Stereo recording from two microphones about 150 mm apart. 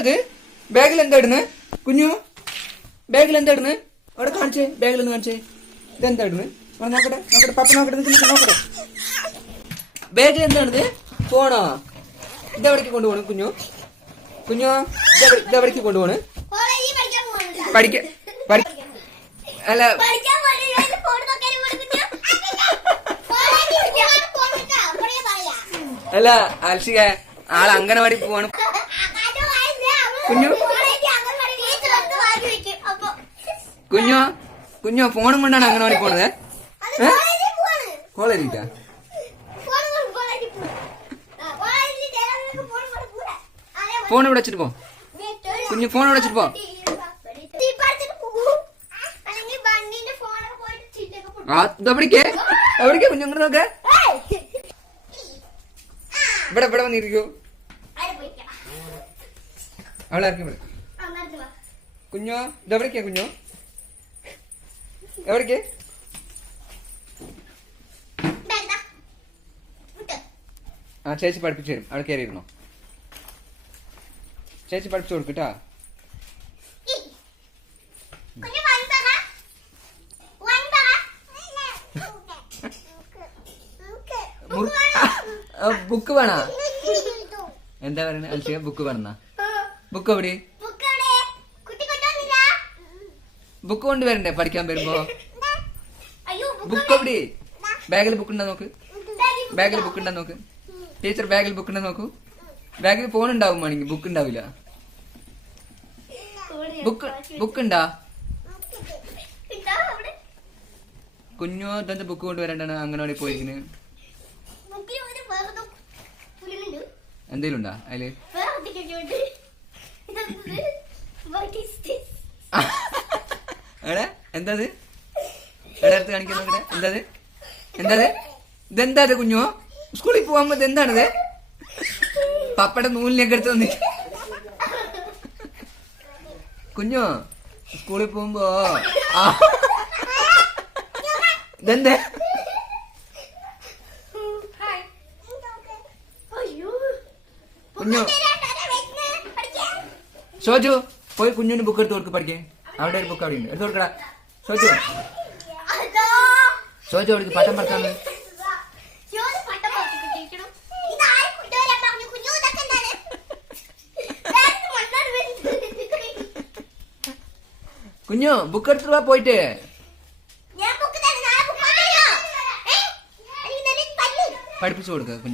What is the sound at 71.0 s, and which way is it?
Speech, 5° right (ahead or behind).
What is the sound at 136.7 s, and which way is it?
A man's voice, 5° left (ahead or behind).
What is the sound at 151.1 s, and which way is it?
A man's voice, 15° left (ahead or behind).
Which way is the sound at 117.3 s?
5° left (ahead or behind).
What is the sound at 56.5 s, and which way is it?
Speech, 5° right (ahead or behind).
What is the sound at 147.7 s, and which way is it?
Children playing, 15° left (ahead or behind).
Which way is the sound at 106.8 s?
Centre (ahead or behind).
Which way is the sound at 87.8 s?
5° left (ahead or behind).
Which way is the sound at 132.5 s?
5° left (ahead or behind).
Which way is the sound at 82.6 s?
10° left (ahead or behind).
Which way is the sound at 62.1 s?
Centre (ahead or behind).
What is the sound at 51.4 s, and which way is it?
Speech, 5° left (ahead or behind).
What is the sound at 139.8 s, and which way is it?
Laughter, 20° left (ahead or behind).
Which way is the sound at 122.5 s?
Centre (ahead or behind).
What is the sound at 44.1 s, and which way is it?
Speech, 5° left (ahead or behind).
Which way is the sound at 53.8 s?
40° left (ahead or behind).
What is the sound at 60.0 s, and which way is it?
Speech, centre (ahead or behind).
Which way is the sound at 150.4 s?
Centre (ahead or behind).